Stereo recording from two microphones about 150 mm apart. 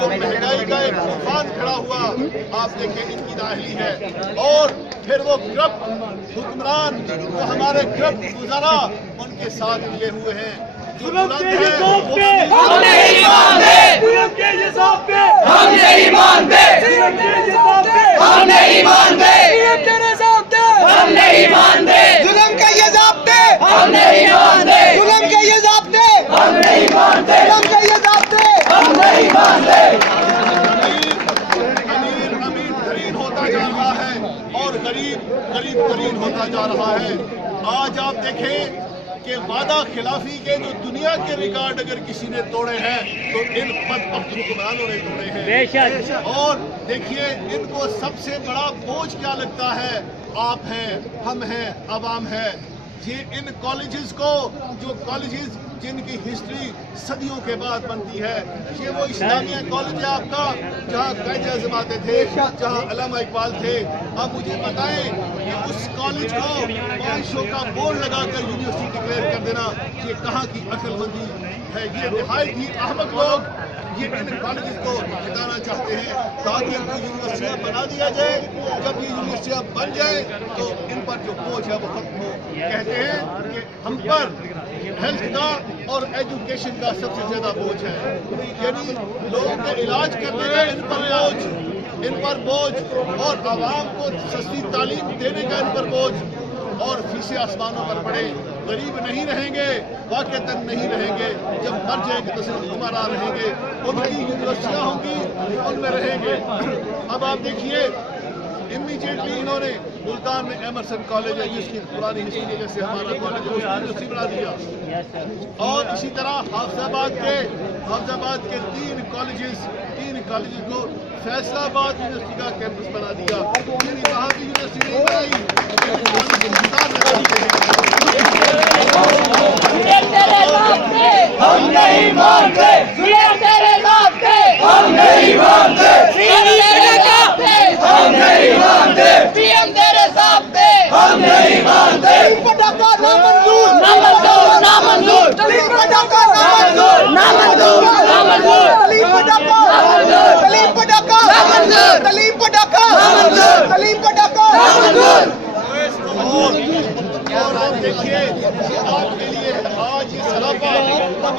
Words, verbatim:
महंगाई का एक तूफान खड़ा हुआ, आप देखें इनकी दाखिली है। और फिर वो करप्ट हुक्मरान, वो हमारे करप्ट गुजारा उनके साथ लिए हुए हैं। जुल्म के हिसाब पे हम नहीं मानते, जुल्म के हिसाब पे हम नहीं मानते, जुल्म के हिसाब पे हम नहीं मानते, जुल्म के हिसाब पे हम नहीं मानते, जुल्म के हिसाब पे हम नहीं मानते, जुल्म के हिसाब पे हम नहीं मानते, जुल्म के हिसाब पे हम नहीं मानते। अमीर अमीर तरीन होता जा रहा है और गरीब गरीब तरीन होता जा रहा है। आज आप देखें कि वादा खिलाफी के जो दुनिया के रिकॉर्ड अगर किसी ने तोड़े हैं तो इन बदबख्त हुक्मरानों ने तोड़े हैं। और देखिए इनको सबसे बड़ा बोझ क्या लगता है, आप हैं, हम हैं, अवाम है। ये इन कॉलेजेस को, जो कॉलेजेस जिनकी हिस्ट्री सदियों के बाद बनती है, ये वो इस्लामिया कॉलेज है आपका जहाँ कायदे आज़म आते थे, जहाँ अल्लामा इकबाल थे। अब मुझे बताएं कि उस कॉलेज को पाँच सौ का बोर्ड लगाकर यूनिवर्सिटी डिक्लेयर कर देना, ये कहाँ की अक्लमंदी है। ये निहायत ही अहमक लोग ये इन कॉलेज को हटाना चाहते हैं ताकि इनको यूनिवर्सिटियाँ बना दिया जाए। जब ये यूनिवर्सिटियाँ बन जाए तो इन पर जो बोझ है वो खत्म हो। कहते हैं कि हम पर हेल्थ का और एजुकेशन का सबसे ज्यादा बोझ है, यानी लोगों के इलाज करने का इन पर बोझ, इन पर बोझ और आवाम को सस्ती तालीम देने का इन पर बोझ, और फीसें आसमानों पर पड़े। गरीब नहीं रहेंगे, वाक़तन नहीं रहेंगे। जब मर जाएंगे तो सिर्फ हुक्मरान रहेंगे, उनकी यूनिवर्सिटियाँ होंगी, उनमें रहेंगे। अब आप देखिए इमीडिएटली इन्होंने मुल्तान में एमरसन कॉलेज है जिसकी पुरानी हिस्ट्री जैसे हमारा कॉलेज है यूनिवर्सिटी बना दिया। और इसी तरह हाफिजाबाद के हाफिजाबाद के तीन कॉलेजेस तीन कॉलेजेस को फैसलाबाद यूनिवर्सिटी का कैंपस बना दिया। यानी वहाँ भी यूनिवर्सिटी नहीं बनाई, हम नहीं मानते, हम नहीं मानते, हम नहीं मानते, हम नहीं मानते, हम नहीं मानते, पटाखा नामंजूर, नामंजूर, नामंजूर, पटाखा नामंजूर, नामंजूर, नामंजूर, तलीम पटाखा नामंजूर, तलीम पटाखा नामंजूर, तलीम पटाखा नामंजूर, तलीम पटाखा नामंजूर। और आप देखिए आपके लिए आज ये सरापा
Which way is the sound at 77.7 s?
25° left (ahead or behind).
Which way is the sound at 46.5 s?
5° left (ahead or behind).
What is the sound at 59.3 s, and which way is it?
A man's voice, centre (ahead or behind).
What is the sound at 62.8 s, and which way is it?
A man's voice, centre (ahead or behind).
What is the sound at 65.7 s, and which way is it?
A man's voice, 5° left (ahead or behind).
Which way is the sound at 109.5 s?
5° left (ahead or behind).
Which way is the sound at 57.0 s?
Centre (ahead or behind).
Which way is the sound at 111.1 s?
5° left (ahead or behind).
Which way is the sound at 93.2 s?
5° left (ahead or behind).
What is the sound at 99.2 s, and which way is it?
Speech, 5° left (ahead or behind).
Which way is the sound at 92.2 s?
5° left (ahead or behind).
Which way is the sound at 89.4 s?
Centre (ahead or behind).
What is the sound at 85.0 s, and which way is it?
A man's voice, 5° left (ahead or behind).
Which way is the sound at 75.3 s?
35° left (ahead or behind).